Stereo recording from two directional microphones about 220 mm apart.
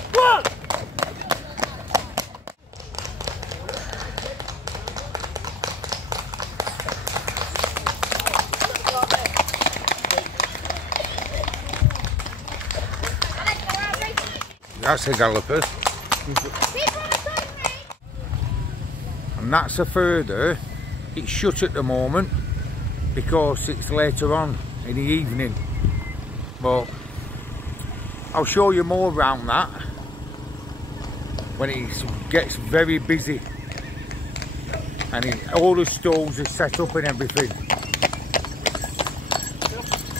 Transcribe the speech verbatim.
One. That's the gallopers. And that's a further. It's shut at the moment because it's later on in the evening, but I'll show you more around that when it gets very busy and it, all the stalls are set up and everything.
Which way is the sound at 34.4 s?
50° left (ahead or behind).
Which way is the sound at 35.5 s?
5° left (ahead or behind).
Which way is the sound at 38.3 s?
40° left (ahead or behind).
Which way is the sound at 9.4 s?
35° left (ahead or behind).